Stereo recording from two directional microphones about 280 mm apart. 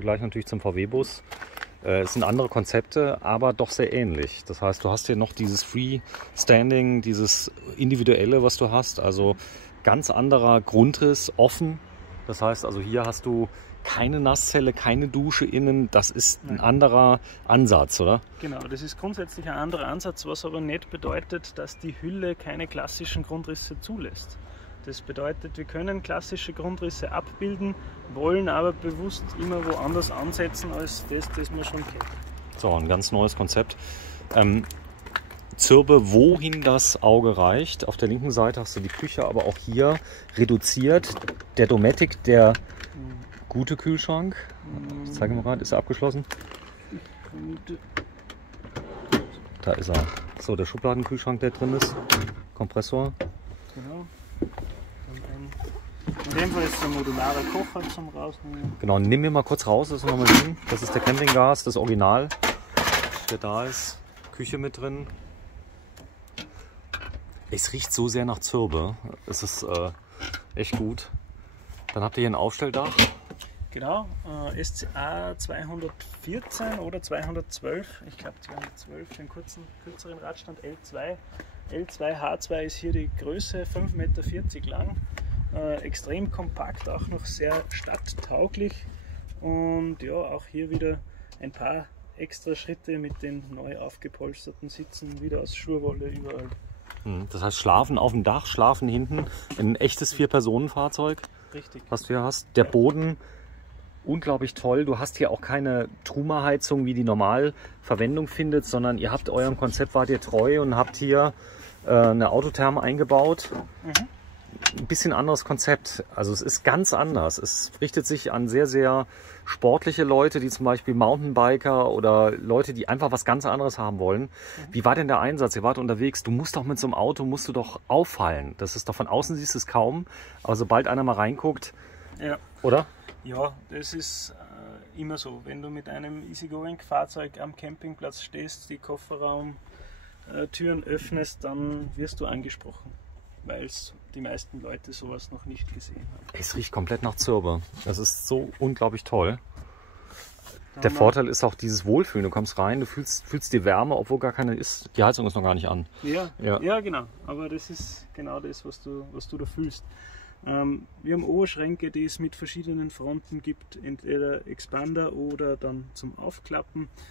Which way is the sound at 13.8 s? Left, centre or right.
Centre.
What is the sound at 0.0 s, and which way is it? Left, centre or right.
Speech, centre.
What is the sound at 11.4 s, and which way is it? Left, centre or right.
Speech, centre.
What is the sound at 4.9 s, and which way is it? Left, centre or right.
Speech, right.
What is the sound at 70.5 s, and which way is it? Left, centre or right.
Speech, right.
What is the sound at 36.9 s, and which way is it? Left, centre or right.
Speech, right.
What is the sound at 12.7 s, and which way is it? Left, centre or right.
Speech, centre.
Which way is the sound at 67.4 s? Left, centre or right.
Centre.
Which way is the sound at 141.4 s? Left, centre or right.
Right.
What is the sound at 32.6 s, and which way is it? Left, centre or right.
Speech, right.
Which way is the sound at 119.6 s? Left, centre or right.
Centre.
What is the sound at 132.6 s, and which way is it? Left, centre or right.
Speech, centre.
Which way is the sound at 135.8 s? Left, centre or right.
Centre.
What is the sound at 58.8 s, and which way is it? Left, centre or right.
Speech, centre.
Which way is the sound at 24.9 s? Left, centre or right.
Centre.